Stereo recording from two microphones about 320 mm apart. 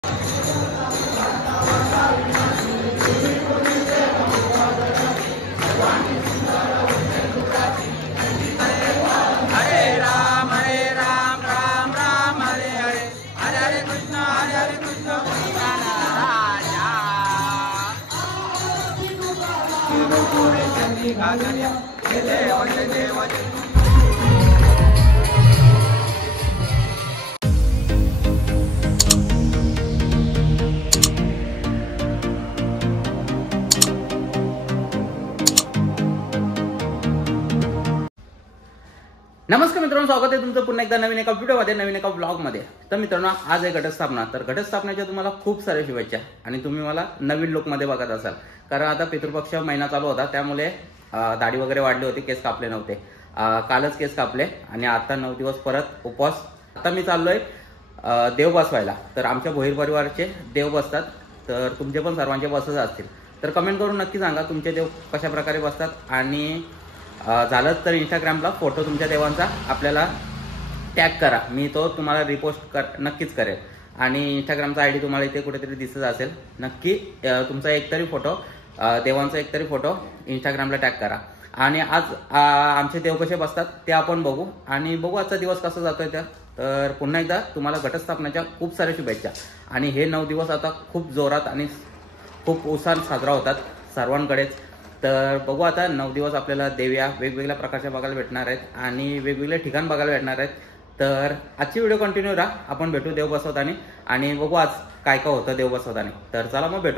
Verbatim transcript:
नमस्कार मित्रांनो, स्वागत आहे तुमचं पुन्हा एकदा नवीन एका व्हिडिओमध्ये, नवीन एका ब्लॉगमध्ये। तर मित्रांनो, आज आहे घटस्थापना। तर घटस्थापनेच्या तुम्हाला खूप साऱ्या शुभेच्छा आणि तुम्ही मला नवीन लुकमध्ये बघत असाल, कारण आता पितृपक्ष महिना चालू होता, त्यामुळे दाढी वगैरे वाढली होती, केस कापले नव्हते। कालच केस कापले आणि आता नऊ दिवस परत उपवास। आता मी चाललोय देव बसवायला। तर आमच्या भोईर परिवाराचे देव बसतात, तर तुमचे पण सर्वांचे बसत असतील, तर कमेंट करून नक्की सांगा तुमचे देव कशा प्रकारे बसतात। आणि झालंच तर इंस्टाग्रामला फोटो तुमच्या देवांचा आपल्याला टॅग करा, मी तो तुम्हाला रिपोस्ट कर नक्कीच करेल। आणि इंस्टाग्रामचा आयडी तुम्हाला इथे कुठेतरी दिसत असेल, नक्की तुमचा एकतरी फोटो देवांचा एकतरी फोटो इंस्टाग्रामला टॅग करा। आणि आज आमचे देव कसे बसतात ते आपण बघू आणि बघू आजचा दिवस कसा जातोय त्या। तर पुन्हा एकदा तुम्हाला घटस्थापनेच्या खूप साऱ्या शुभेच्छा। आणि हे नऊ दिवस आता खूप जोरात आणि खूप उत्साहात साजरा होतात सर्वांकडेच। तर बघू आता नऊ दिवस आपल्याला देव्या वेगवेगळ्या प्रकारच्या बघायला भेटणार आहेत आणि वेगवेगळे ठिकाण बघायला भेटणार आहेत। तर आजची व्हिडिओ कंटिन्यू राहा, आपण भेटू देव बसवताना आणि बघू आज काय काय होतं देव बसवताना। तर चला मग भेटू।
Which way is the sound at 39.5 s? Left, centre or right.
Centre.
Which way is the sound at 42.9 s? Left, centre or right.
Centre.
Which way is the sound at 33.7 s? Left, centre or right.
Centre.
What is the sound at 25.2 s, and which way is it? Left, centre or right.
Music, right.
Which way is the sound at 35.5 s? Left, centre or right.
Centre.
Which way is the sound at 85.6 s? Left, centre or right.
Centre.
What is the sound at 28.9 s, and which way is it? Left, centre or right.
Music, centre.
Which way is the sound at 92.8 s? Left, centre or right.
Centre.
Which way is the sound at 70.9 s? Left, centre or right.
Centre.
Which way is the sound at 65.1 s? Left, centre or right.
Centre.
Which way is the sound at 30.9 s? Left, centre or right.
Centre.